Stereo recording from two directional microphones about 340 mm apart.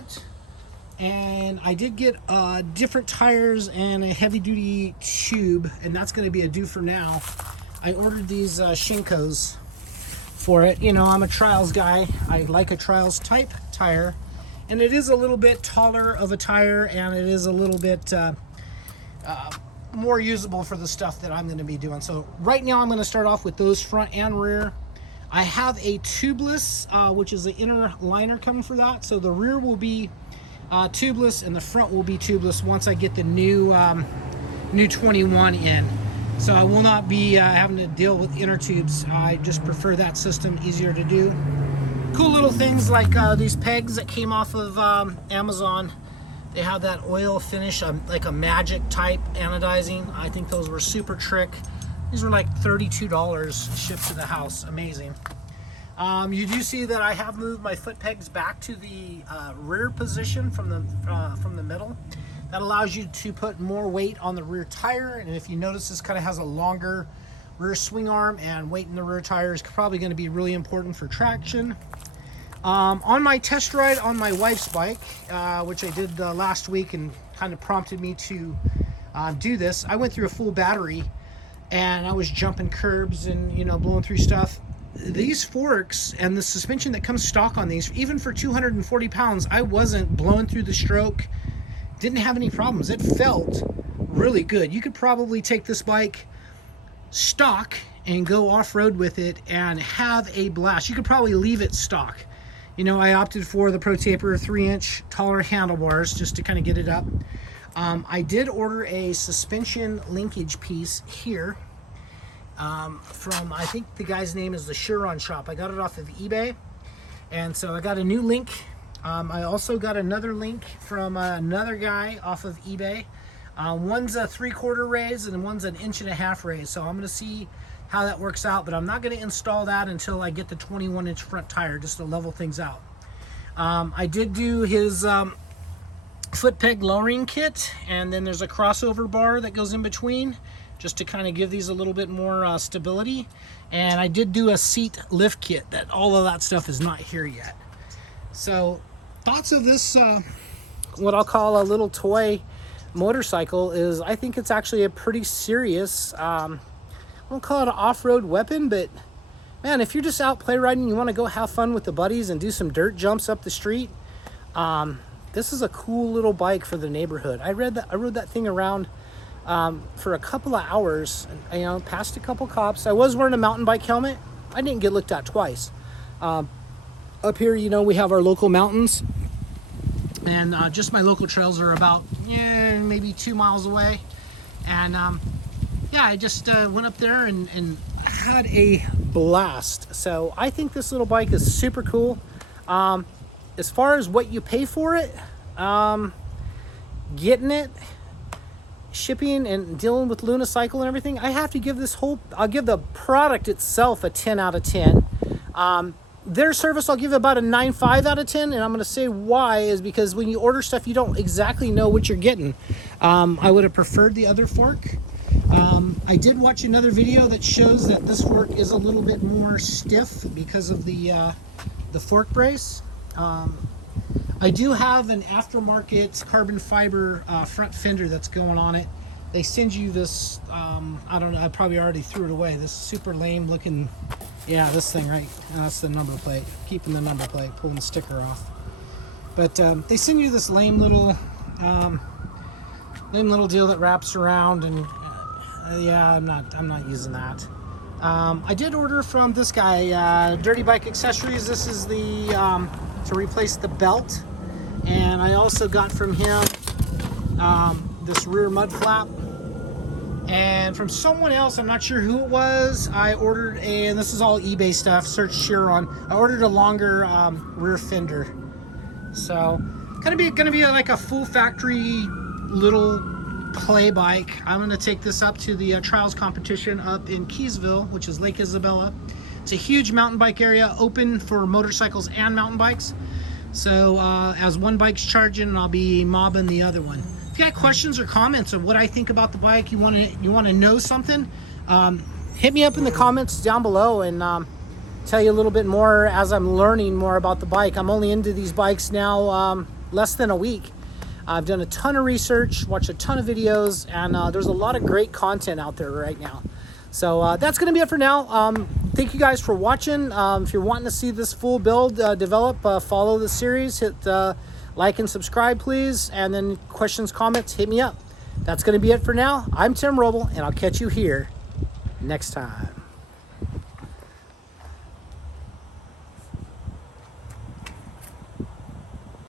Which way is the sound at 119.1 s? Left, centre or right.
Centre.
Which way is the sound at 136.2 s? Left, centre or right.
Centre.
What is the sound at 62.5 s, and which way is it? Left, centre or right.
A man's voice, centre.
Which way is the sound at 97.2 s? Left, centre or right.
Centre.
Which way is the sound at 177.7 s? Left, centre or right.
Centre.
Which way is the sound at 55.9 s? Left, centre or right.
Centre.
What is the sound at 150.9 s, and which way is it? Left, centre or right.
Speech, centre.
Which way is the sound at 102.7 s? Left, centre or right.
Centre.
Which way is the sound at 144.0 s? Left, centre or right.
Centre.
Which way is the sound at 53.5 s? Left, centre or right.
Centre.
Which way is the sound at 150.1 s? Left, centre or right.
Right.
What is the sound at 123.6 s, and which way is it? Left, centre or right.
Speech, centre.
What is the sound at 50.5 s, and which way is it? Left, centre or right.
Speech, centre.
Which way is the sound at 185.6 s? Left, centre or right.
Centre.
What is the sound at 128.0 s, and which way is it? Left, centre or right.
Speech, centre.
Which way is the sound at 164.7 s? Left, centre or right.
Centre.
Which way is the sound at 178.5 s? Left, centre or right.
Right.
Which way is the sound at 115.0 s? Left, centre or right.
Centre.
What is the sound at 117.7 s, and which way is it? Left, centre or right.
Speech, centre.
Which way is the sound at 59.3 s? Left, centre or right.
Centre.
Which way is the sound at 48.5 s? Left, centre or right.
Centre.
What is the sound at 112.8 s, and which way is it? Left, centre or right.
Speech, centre.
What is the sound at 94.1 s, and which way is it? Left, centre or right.
Speech, centre.